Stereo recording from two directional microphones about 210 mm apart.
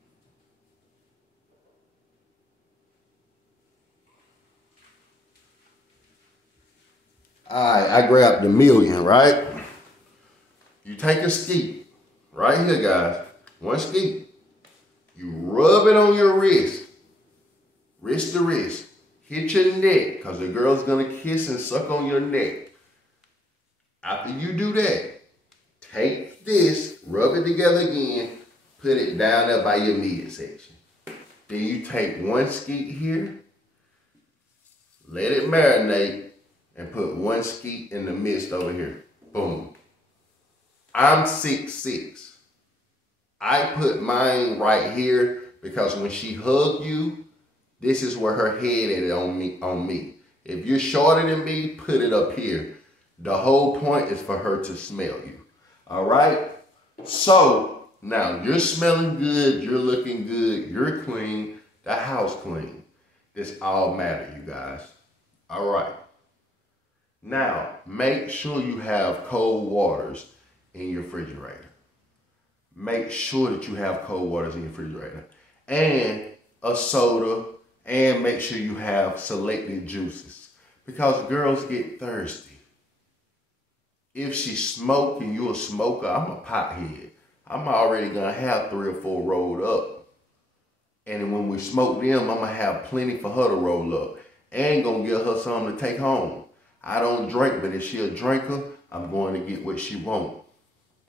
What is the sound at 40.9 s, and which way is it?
Speech, 5° left (ahead or behind).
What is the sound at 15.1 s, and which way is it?
A man's voice, 5° left (ahead or behind).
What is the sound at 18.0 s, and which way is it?
A man's voice, 5° left (ahead or behind).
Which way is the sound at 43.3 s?
5° left (ahead or behind).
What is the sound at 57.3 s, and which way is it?
Speech, 20° left (ahead or behind).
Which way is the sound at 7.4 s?
20° left (ahead or behind).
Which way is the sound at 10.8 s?
5° left (ahead or behind).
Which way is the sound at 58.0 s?
5° left (ahead or behind).